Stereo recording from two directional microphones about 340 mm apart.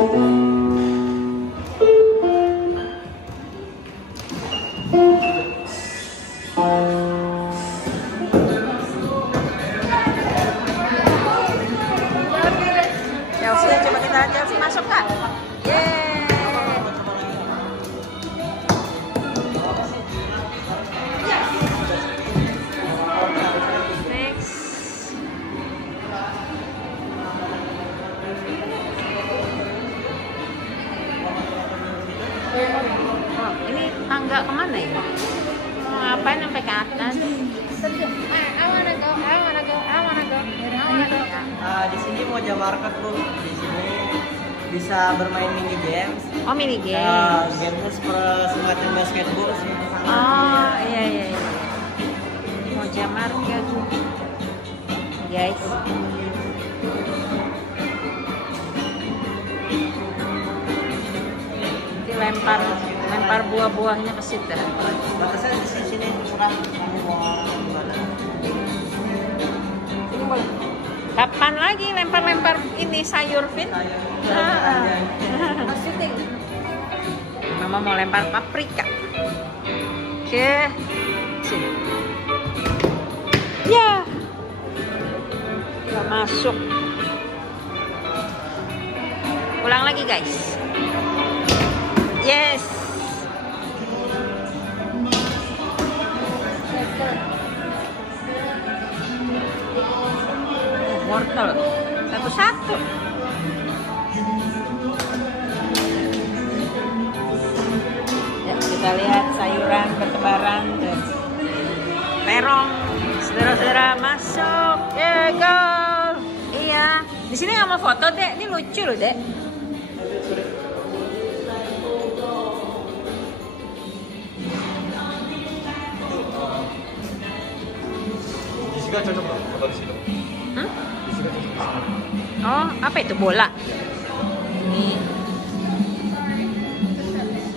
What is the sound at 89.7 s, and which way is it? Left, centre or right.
Speech, centre.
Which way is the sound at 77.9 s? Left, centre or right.
Centre.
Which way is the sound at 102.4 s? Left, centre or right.
Centre.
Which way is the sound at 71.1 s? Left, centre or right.
Centre.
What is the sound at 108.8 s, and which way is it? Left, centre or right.
Music, centre.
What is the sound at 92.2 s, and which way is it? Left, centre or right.
Music, centre.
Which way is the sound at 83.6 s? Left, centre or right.
Centre.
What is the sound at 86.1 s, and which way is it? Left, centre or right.
Speech, centre.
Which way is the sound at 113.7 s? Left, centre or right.
Centre.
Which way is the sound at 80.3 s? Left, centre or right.
Centre.